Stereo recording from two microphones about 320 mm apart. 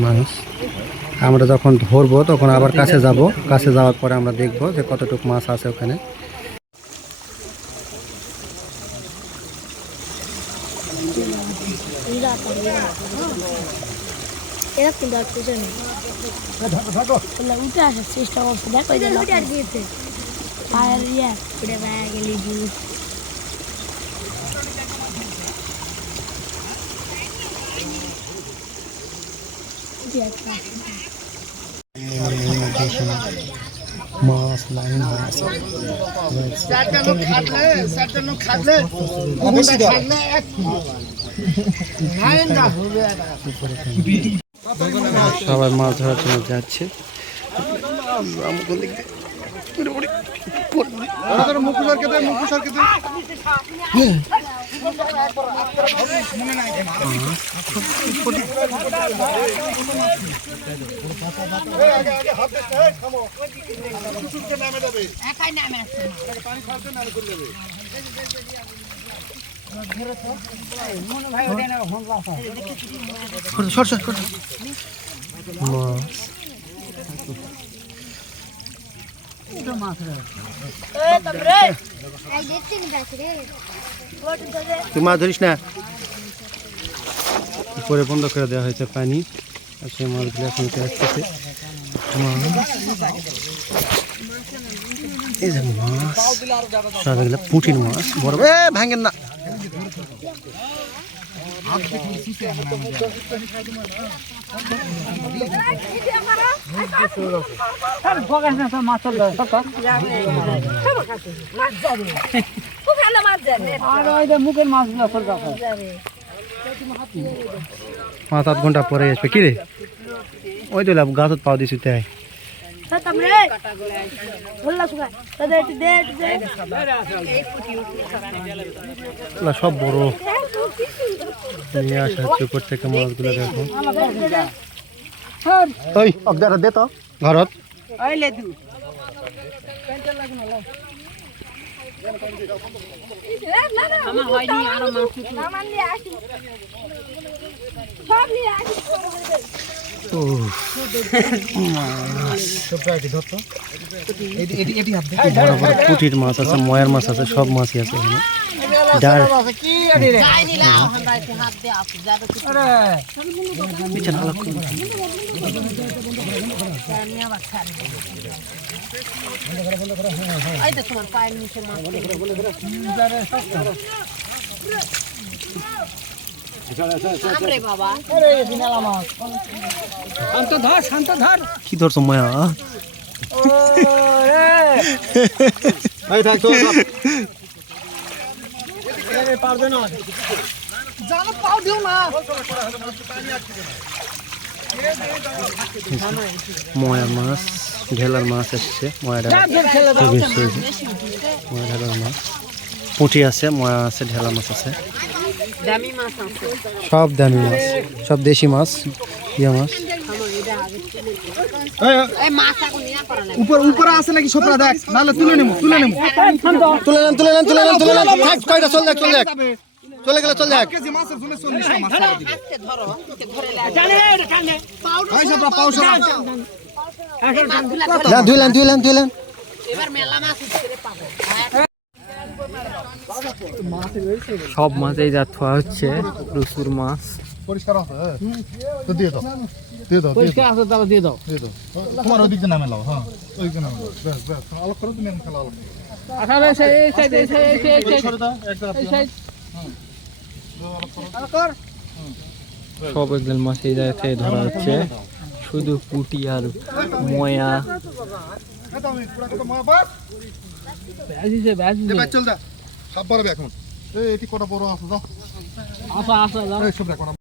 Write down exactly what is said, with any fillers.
মাছ আমরা যখন ধরবো তখন আবার কাছে যাব, কাছে যাওয়ার পরে আমরা দেখব যে কতটুকু মাছ আছে ওখানে। মাছ লাইন আছে সবাই মাছ ধরার জন্য যাচ্ছে। তুই মাছ ধরিস না, উপরে বন্ধ করে দেওয়া হয়েছে পানি, সেই মাছগুলো এখন আসতেছে। এই যে মাছ সবগুলো পুঁটির মাছ, বড় ভাঙেন না। পাঁচ আট ঘন্টা পরে আসবে কি রে? ওই তো গাছত পাও দিছি তাই সব বড় নিয়ে আসা হচ্ছে উপর থেকে মাছগুলো। দেখো ওই অগদারা দে তো ঘরত পুঁটির মাছ আছে, ময়ার মাছ আছে, সব মাছই আছে এখানে। কি ধরছো মায়া? পারবে না জানো পাও দিও না। ময়ার মাছ, ঢেলার মাছ এসছে, ময়া ঢেলার মাছ, পুঁটি আছে, ময়া আছে, ঢেলা মাছ আছে, সব দামি মাছ, সব দেশি মাছ, ইয়া মাছ। উপর উপরে আছে নাকি সপরা দেখ, নালে তুলে নেব তুলে নেব তুলে নেন তুলে নেন তুলে নেন তুলে নেন থাক কয়টা চল দেখ চল দেখ চলে গেল চল দেখ কেজি মাছের জন্য চল্লিশ টা মাছ দিবে ধরো ধরে জানে এটা টানে পাউডার সপরা পাউ সপরা না দুইলেন দুইলেন দুইলেন এবার মেলা মাছ উঠে পাবো। সব মাছ এই যা থোয়া হচ্ছে, প্রচুর মাছ পরিষ্কার আছে তো দিয়ে দাও দিয়ে দাও পরিষ্কার আছে তাহলে দিয়ে দাও দিয়ে দাও তোমার ওদিকে নামে লাও। হ্যাঁ ওইদিকে নামে লাও বেশ বেশ আলো করো তুমি খেলা আলো আঠারো এই সাইড এই সাইড এই সাইড এই সাইড এই সাইড আলো কর। সব একদম মাছ এই জায়গায় ধরা হচ্ছে, শুধু পুঁটি আর ময়া। এটা আমি পুরো কত ময়া বাস বাজিছে বাজিছে এবার চল দা সব বড় এখন এই এটি কত বড় আছে দাও আসা আসা দাও এই সব দেখো।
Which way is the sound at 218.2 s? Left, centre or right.
Centre.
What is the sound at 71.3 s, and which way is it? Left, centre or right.
Speech, left.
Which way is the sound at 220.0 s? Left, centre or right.
Centre.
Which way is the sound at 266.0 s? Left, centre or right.
Centre.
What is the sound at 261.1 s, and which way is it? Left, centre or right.
Speech, right.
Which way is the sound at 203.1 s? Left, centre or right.
Centre.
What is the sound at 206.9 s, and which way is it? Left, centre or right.
Speech, centre.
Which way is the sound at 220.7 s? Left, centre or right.
Left.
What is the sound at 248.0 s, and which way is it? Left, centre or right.
Speech, centre.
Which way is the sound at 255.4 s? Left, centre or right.
Centre.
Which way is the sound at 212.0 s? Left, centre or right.
Centre.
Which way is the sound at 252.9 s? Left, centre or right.
Centre.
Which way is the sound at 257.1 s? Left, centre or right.
Centre.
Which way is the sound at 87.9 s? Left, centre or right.
Centre.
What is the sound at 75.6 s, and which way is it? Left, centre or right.
Speech, centre.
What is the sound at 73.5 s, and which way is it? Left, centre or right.
Speech, centre.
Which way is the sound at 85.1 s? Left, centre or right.
Centre.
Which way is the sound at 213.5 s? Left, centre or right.
Centre.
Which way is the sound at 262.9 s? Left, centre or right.
Left.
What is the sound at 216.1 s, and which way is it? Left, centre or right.
Speech, centre.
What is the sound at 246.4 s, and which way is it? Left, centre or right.
Speech, centre.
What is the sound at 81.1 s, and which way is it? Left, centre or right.
Speech, centre.